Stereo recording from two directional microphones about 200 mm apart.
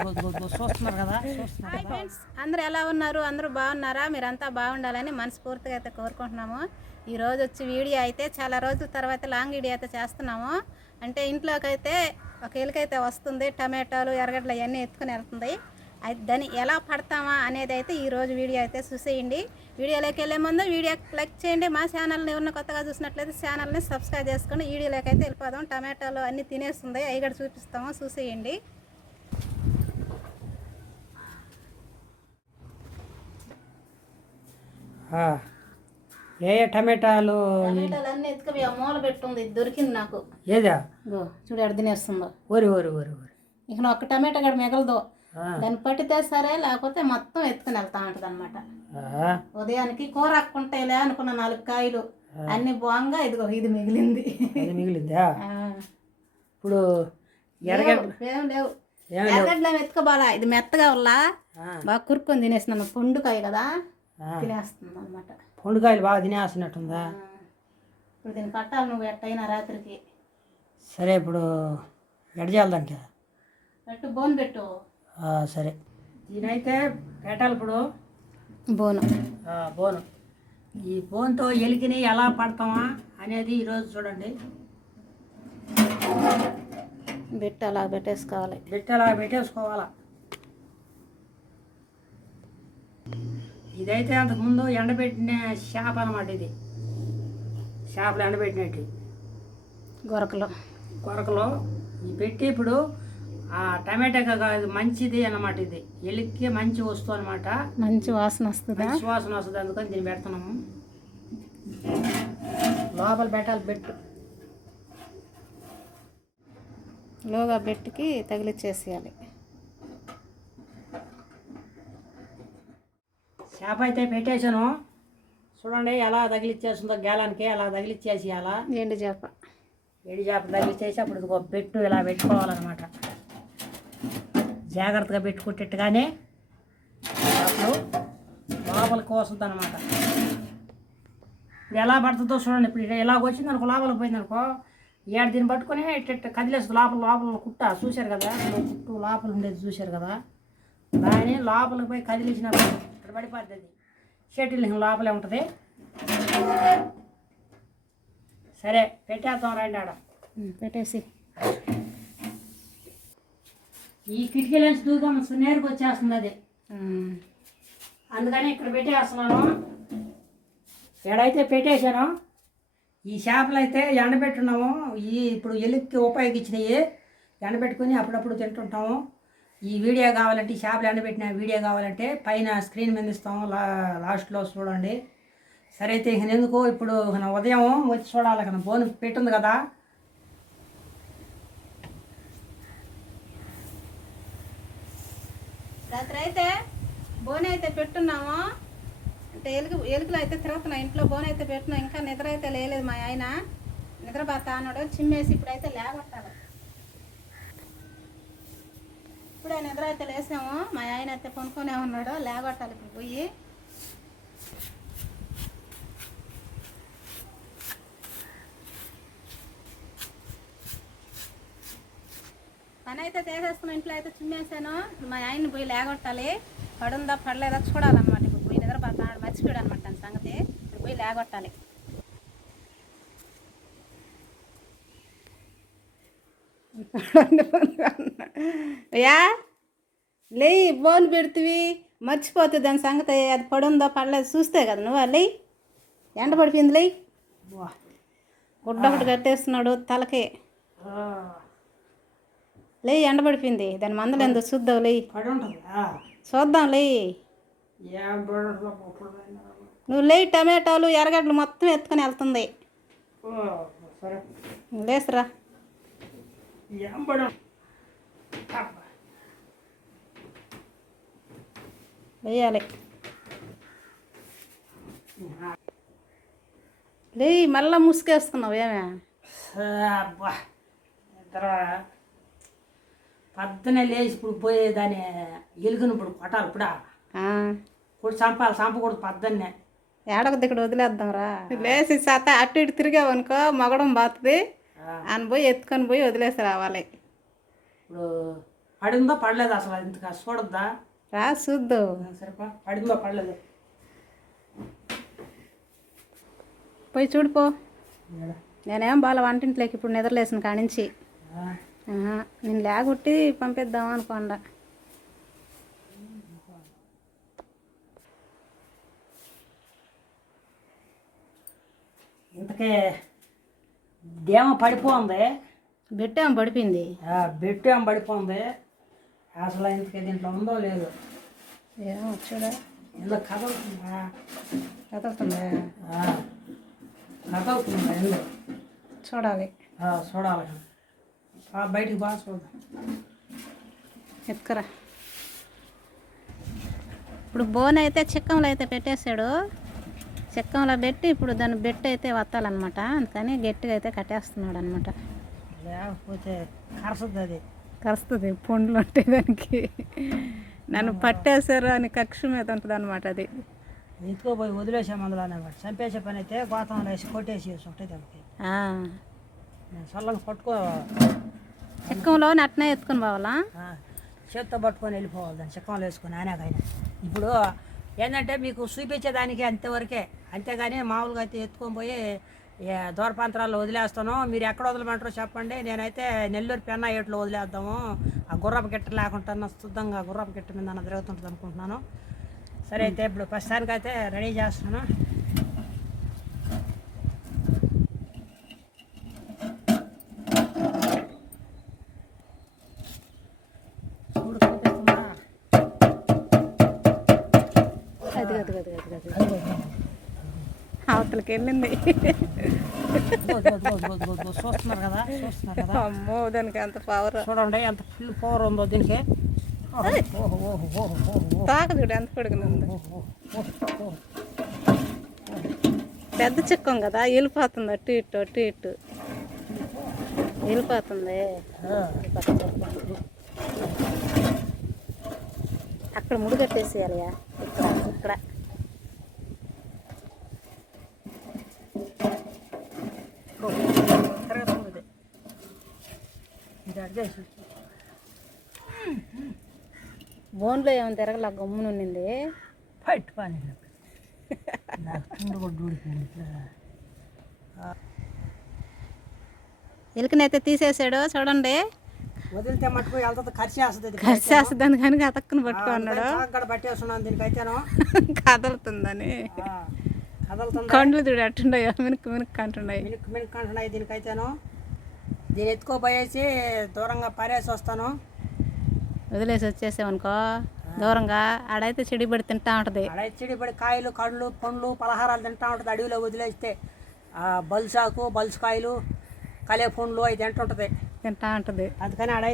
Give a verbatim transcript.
Hi friends, అందరూ ఎలా ఉన్నారు? అందరూ బాగున్నారా? మీరంతా బాగుండాలని మనస్ఫూర్తిగా అయితే కోరుకుంటున్నాము. ఈరోజు వచ్చి వీడియో అయితే చాలా రోజుల తర్వాత లాంగ్ వీడియో అయితే చేస్తున్నాము. అంటే ఇంట్లోకి అయితే ఒక ఎలుకైతే వస్తుంది, టమాటాలు ఎర్రగడ్డలు అవన్నీ ఎత్తుకుని వెళ్తుంది. అయితే దాన్ని ఎలా పడతామా అనేది అయితే ఈరోజు వీడియో అయితే చూసేయండి. వీడియోలోకి వెళ్ళే ముందు వీడియోకి లైక్ చేయండి. మా ఛానల్ని ఎవరిన కొత్తగా చూసినట్లయితే ఛానల్ని సబ్స్క్రైబ్ చేసుకోండి. వీడియోలోకి అయితే వెళ్ళిపోదాం. టమాటాలు అన్నీ తినేస్తుంది, అవి కూడా చూపిస్తాము, చూసేయండి. ఏ ఏ టమాటాలు టమాటాలు అన్నీ ఎత్తుకు మూల పెట్టుంది, దొరికింది నాకు. ఏదా చూడు ఎడ తినేస్తుందో. ఓరి ఓరి ఓరి ఓరి ఇక నా ఒక్క టమాటా కూడా మిగలదు. దాన్ని పట్టితే సరే, లేకపోతే మొత్తం ఎత్తుకుని వెళ్తా ఉంటుంది అనమాట. ఉదయానికి కూర అక్కుంటాయిలే అనుకున్న నాలుగు కాయలు అన్ని బాగా ఇదిగో ఇది మిగిలింది. మిగిలిందా? ఇప్పుడు ఎర్రగడ్డ ఏం లేవు. ఎర్రగడ్డలు ఎత్తుకోబాలా, ఇది మెత్తగా వల్ల బాగా కురుక్కొని తినేసినాను. పండుకాయ కదా తినేస్తుంది అనమాట. పండుకాయలు బాగా తినేస్తున్నట్టుందా? ఇప్పుడు దీన్ని పట్టాలి నువ్వు ఎట్టయినా రాత్రికి. సరే, ఇప్పుడు ఎడ చేయాలంటే పెట్టు, బోన్ పెట్టు. సరే, దీనైతే పెట్టాలి. ఇప్పుడు బోను బోను ఈ బోన్తో ఎలికిని ఎలా పడతామా అనేది ఈరోజు చూడండి. బెట్ట అలా పెట్టేసుకోవాలి, బెట్ట అలా పెట్టేసుకోవాలా. ఇదైతే అంతకుముందు ఎండబెట్టిన చేప అనమాట. ఇది చేపలు ఎండబెట్టినట్టు గొరకలు గొరకలు పెట్టి ఇప్పుడు ఆ టమాటా మంచిది అన్నమాట. ఇది ఎలికి మంచి వస్తువు అనమాట, మంచి వాసన వస్తుంది, మంచి వాసన వస్తుంది. అందుకని దీన్ని పెడుతున్నాము. లోపల పెట్టాలి, బెట్టు లోగా బెట్టుకి తగిలిచ్చేసేయాలి. చేప అయితే పెట్టేసాను చూడండి, ఎలా తగిలిచ్చేస్తుందో. గేలానికి అలా తగిలిచ్చేసేయాలా. ఎండు చేప ఎండు చేప తగిలిచ్చేసి అప్పుడు ఇదిగో బెట్టు ఇలా పెట్టుకోవాలన్నమాట. జాగ్రత్తగా పెట్టుకుంటట్టుగానే అప్పుడు లోపలికి వస్తుంది అనమాట. ఇప్పుడు ఎలా పడుతుందో చూడండి. ఇప్పుడు ఇలాగ వచ్చింది అనుకో, లోపలికి పోయింది అనుకో, ఏడు దీన్ని పట్టుకొని ఇట్ట కదిలేస్తుంది లోపల. లోపల కుట్ట చూశారు కదా, కుట్టు లోపల ఉండేది చూశారు కదా, దాన్ని లోపలికి పోయి కదిలించినప్పుడు ఇక్కడ పడిపోతుంది. షటిల్ లోపలే ఉంటుంది. సరే, పెట్టేద్దాం రండి. ఆడ పెట్టేసి ఈ కిటికీలోంచి దూకం నేరుకు వచ్చేస్తుంది అది. అందుకని ఇక్కడ పెట్టేస్తున్నాను. ఎడైతే పెట్టేశాను. ఈ చేపలు అయితే ఎండబెట్టున్నాము. ఈ ఇప్పుడు ఎలుక్కి ఉపయోగించినవి ఎండబెట్టుకుని అప్పుడప్పుడు తింటుంటాము. ఈ వీడియో కావాలంటే, ఈ చేపలు ఎండబెట్టిన వీడియో కావాలంటే పైన స్క్రీన్ మీద ఇస్తాము, లా లాస్ట్లో చూడండి. సరే అయితే ఇక ఎందుకు ఇప్పుడు ఉదయం వచ్చి చూడాలి కదా, బోను పెట్టుంది కదా. రాత్రి అయితే బోన్ అయితే పెట్టున్నాము. అంటే ఎలుగు ఎలుకలు అయితే తిరుగుతున్నాయి ఇంట్లో. బోన్ అయితే పెట్టినా, ఇంకా నిద్ర అయితే లేదు. మా ఆయన నిద్రపోతా అన్నాడు, చిమ్మేసి ఇప్పుడైతే లేగొట్టాలి. ఇప్పుడే నిద్ర అయితే లేసాము. మా ఆయన అయితే కొనుక్కొనే ఉన్నాడు, లేగొట్టాలి ఇప్పుడు పోయి. పని అయితే చేసేస్తున్నాం. ఇంట్లో అయితే చిమ్మేసాను. మా ఆయన్ని పోయి లేగొట్టాలి. పడుందా పడలేదా చూడాలన్నమాట. ఇప్పుడు పోయి నిద్రపోతాడు, మర్చిపోయాడు అనమాట దాని సంగతి. ఇప్పుడు పోయి లేగొట్టాలి. యా లే బోన్ పెడుతుంది, మర్చిపోతుంది దాని సంగతి. అది పడుందో పడలేదు చూస్తే కదా నువ్వు. లే ఎండ పడిపోయింది. లే గుడ్డ ఒకటి కట్టేస్తున్నాడు తలకి. లే ఎండబడిపోయింది దాని మందలు ఎంతో చూద్దాం లే చూద్దాం లే నువ్వు లే టమాటాలు ఎర్రగడ్డలు మొత్తం ఎత్తుకొని వెళ్తుంది లేసరా వేయాలి లే మళ్ళా ముసుకేసుకున్నావు ఏమే పద్దనే లేచి ఇప్పుడు పోయేదాన్ని ఎలుగును ఇప్పుడు కొట్టాలి ఇప్పుడా ఇప్పుడు చంపాలి చంపకూడదు పద్దన్నే ఏడొకది ఇక్కడ వదిలేద్దాం రా లేచి సత అటు ఇటు తిరిగావనుకో మగడం బాతుంది అని పోయి ఎత్తుకొని పోయి వదిలేసి రావాలి ఇప్పుడు పడిందో పడలేదు అసలు ఇంతగా చూడద్దా రా చూద్దాం సరేపా పడిందో పడలేదు పోయి చూడిపో నేనేం బాగా వంటింట్లోకి ఇప్పుడు నిద్రలేసిన కానించి నేను లేకొట్టి పంపిద్దాం అనుకోండా ఇంతకే దేమో పడిపోంది బెట్టేమో పడిపోయింది బెట్టేమో పడిపోంది అసలు ఇంతకే దీంట్లో ఉందో లేదు ఏమో వచ్చాడా ఇందులో కదలుతుందా కదలుతుందా కదలుతుందా ఇందులో చూడాలి చూడాలి బయటికి బాగా చూద్దాం ఎత్తుకరా ఇప్పుడు బోన్ అయితే చిక్కంలో అయితే పెట్టేశాడు చిక్కంలో పెట్టి ఇప్పుడు దాన్ని బెట్టి అయితే వత్తాలన్నమాట అందుకని గట్టిగా అయితే కట్టేస్తున్నాడు అనమాట లేకపోతే కరుస్తుంది అది కరుస్తుంది పండ్లు ఉంటాయి దానికి నన్ను పట్టేశారు అని కక్ష మీద ఉంటుంది అనమాట అది ఎత్తుకోపోయి వదిలేసాము అందులోనే చంపేసే పని అయితే గోతంలో వేసి కొట్టేసి ఒకటే దానికి చల్లగా పట్టుకో చిక్కంలో అట్నే ఎత్తుకొని పోవాలా చేత్తో పట్టుకొని వెళ్ళిపోవాలి దాన్ని చిక్కంలో వేసుకొని ఆయనకైనా ఇప్పుడు ఏంటంటే మీకు చూపించేదానికి అంతవరకే అంతేగాని మామూలుగా అయితే ఎత్తుకొని పోయి దూర ప్రాంతాల్లో వదిలేస్తాను మీరు ఎక్కడ వదలమంటారో చెప్పండి నేనైతే నెల్లూరు పెన్నా ఏట్లో వదిలేద్దాము ఆ గుర్రపు గిట్ట లేకుండా శుద్ధంగా గుర్రపు గిట్ట మీద అన్న తిరుగుతుంటుంది అనుకుంటున్నాను సరే అయితే ఇప్పుడు ప్రస్తుతానికి అయితే రెడీ చేస్తున్నాను అవతలకి వెళ్ళింది చూస్తున్నారు కదా చూస్తున్నారు కదా అమ్మో దానికి ఎంత పవర్ చూడండి ఎంత ఫుల్ పవర్ ఉందో దీనికి తాక చూడు ఎంత పొడుగునుంది పెద్ద చిక్కం కదా వెళ్ళిపోతుంది అటు ఇటు అటు ఇటు వెళ్ళిపోతుంది అక్కడ ముడి కట్టేసేయాలి ఇక్కడ ఇక్కడ బోన్లో ఏమైనా తిరగలా గమ్మున ఉండింది పట్టు పని ఎలుకనైతే తీసేసాడు చూడండి వదిలితే మట్టుకు వెళ్తుంది ఖర్చు వేస్తుంది ఖర్చు వేస్తుంది కానీ అతక్కుని పట్టుకున్నాడు పట్టేస్తున్నాను దీనికైతేనో కదలుతుందని కదలుతుంది కండ్లు చూడు అట్టుండయి మినుకు మినుకు అంటున్నాయి మినుకు మినుకు అంటున్నాయి దీనికైతేనో దీన్ని ఎత్తుకోపోయేసి దూరంగా పారేసి వస్తాను వదిలేసి వచ్చేసామనుకో దూరంగా ఆడైతే చెడిపడి తింటా ఉంటుంది ఆడైతే చెడిపడి కాయలు కళ్ళు పండ్లు పలహారాలు తింటా ఉంటుంది అడవిలో వదిలేస్తే బల్సాకు బల్సుకాయలు కలే పండ్లు అవి తింటుంటుంది తింటా ఉంటుంది అందుకని ఆడ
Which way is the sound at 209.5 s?
Centre (ahead or behind).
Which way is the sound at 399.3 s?
Centre (ahead or behind).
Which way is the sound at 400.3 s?
Centre (ahead or behind).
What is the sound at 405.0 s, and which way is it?
Music, 20° left (ahead or behind).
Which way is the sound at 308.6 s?
5° right (ahead or behind).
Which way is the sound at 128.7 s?
Centre (ahead or behind).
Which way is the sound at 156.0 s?
5° right (ahead or behind).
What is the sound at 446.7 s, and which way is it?
A woman's voice, centre (ahead or behind).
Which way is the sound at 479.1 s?
Centre (ahead or behind).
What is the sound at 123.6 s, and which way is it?
Speech, 5° right (ahead or behind).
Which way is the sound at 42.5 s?
5° right (ahead or behind).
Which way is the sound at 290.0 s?
Centre (ahead or behind).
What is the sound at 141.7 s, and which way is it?
Speech, 5° right (ahead or behind).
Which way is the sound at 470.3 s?
10° left (ahead or behind).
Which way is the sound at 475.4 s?
15° left (ahead or behind).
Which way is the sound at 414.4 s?
35° left (ahead or behind).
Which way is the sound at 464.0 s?
Centre (ahead or behind).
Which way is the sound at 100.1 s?
5° right (ahead or behind).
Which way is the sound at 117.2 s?
Centre (ahead or behind).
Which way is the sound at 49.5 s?
15° left (ahead or behind).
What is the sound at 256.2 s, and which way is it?
Speech, centre (ahead or behind).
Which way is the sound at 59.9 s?
25° left (ahead or behind).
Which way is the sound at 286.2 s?
Centre (ahead or behind).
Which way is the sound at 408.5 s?
Centre (ahead or behind).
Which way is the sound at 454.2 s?
Centre (ahead or behind).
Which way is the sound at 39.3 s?
Centre (ahead or behind).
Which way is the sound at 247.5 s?
Centre (ahead or behind).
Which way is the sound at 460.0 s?
5° right (ahead or behind).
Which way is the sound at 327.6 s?
10° left (ahead or behind).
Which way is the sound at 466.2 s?
15° left (ahead or behind).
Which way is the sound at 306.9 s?
5° right (ahead or behind).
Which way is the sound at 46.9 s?
20° left (ahead or behind).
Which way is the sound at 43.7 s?
20° left (ahead or behind).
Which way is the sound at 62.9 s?
15° left (ahead or behind).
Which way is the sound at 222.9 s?
5° left (ahead or behind).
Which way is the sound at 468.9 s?
5° right (ahead or behind).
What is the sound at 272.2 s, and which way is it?
A woman's voice, centre (ahead or behind).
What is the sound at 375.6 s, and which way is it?
Speech, centre (ahead or behind).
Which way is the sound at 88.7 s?
15° right (ahead or behind).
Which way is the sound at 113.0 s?
20° right (ahead or behind).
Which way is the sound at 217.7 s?
Centre (ahead or behind).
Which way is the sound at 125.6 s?
30° right (ahead or behind).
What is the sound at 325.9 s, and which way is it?
Speech, centre (ahead or behind).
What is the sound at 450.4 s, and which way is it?
A woman's voice, centre (ahead or behind).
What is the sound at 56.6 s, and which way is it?
Speech, centre (ahead or behind).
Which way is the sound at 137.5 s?
10° right (ahead or behind).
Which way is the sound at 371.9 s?
5° right (ahead or behind).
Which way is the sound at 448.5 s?
Centre (ahead or behind).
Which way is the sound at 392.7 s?
5° right (ahead or behind).